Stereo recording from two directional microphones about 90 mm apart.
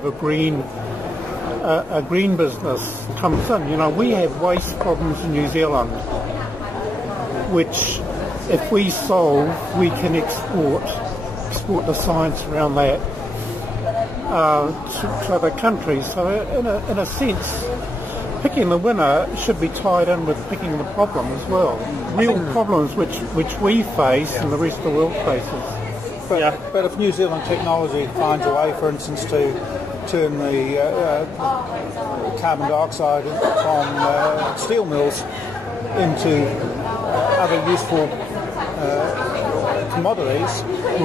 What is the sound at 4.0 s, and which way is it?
A man's voice, 20° right (ahead or behind).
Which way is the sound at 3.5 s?
10° right (ahead or behind).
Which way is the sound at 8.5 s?
20° right (ahead or behind).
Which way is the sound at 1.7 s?
20° right (ahead or behind).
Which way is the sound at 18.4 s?
20° right (ahead or behind).